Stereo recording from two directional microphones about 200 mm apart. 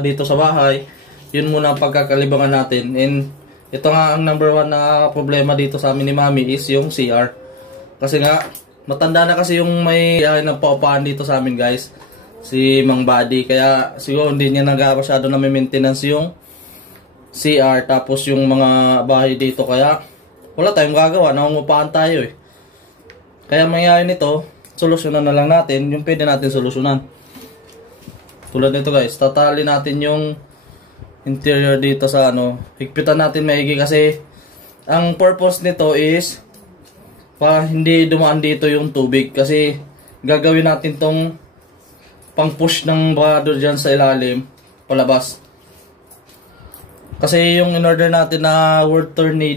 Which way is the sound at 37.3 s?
45° left (ahead or behind).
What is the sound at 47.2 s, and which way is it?
Speech, 45° left (ahead or behind).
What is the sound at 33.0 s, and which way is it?
Speech, 45° left (ahead or behind).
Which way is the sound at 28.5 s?
40° left (ahead or behind).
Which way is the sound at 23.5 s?
45° left (ahead or behind).